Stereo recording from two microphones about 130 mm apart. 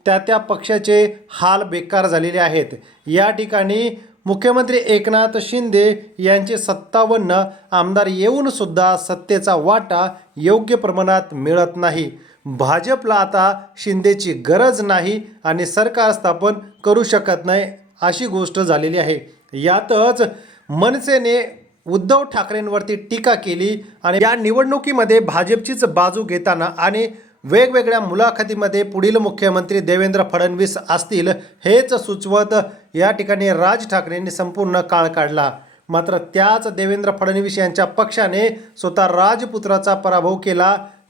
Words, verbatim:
त्या त्या पक्षाचे हाल बेकार झालेले आहेत। या ठिकाणी मुख्यमंत्री एकनाथ शिंदे यांचे सत्तावन्न आमदार येऊनसुद्धा सत्तेचा वाटा योग्य प्रमाणात मिळत नाही। भाजपला आता शिंदेची गरज नाही आणि सरकार स्थापन करू शकत नाही अशी गोष्ट झालेली आहे। यातच मनसेने उद्धव ठाकरेंवरती टीका केली आणि या निवडणुकीमध्ये भाजपचीच बाजू घेताना आणि वेगवेगळ्या मुलाखतीमध्ये पुढील मुख्यमंत्री देवेंद्र फडणवीस असतील हेच सुचवत या ठिकाणी राज ठाकरेंनी संपूर्ण काळ काढला। मात्र त्याच देवेंद्र फडणवीस यांच्या पक्षाने स्वतः राजपुत्राचा पराभव केला।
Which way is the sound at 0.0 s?
45° right (ahead or behind).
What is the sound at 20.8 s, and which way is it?
Speech, 35° right (ahead or behind).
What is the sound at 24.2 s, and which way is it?
Speech, 25° right (ahead or behind).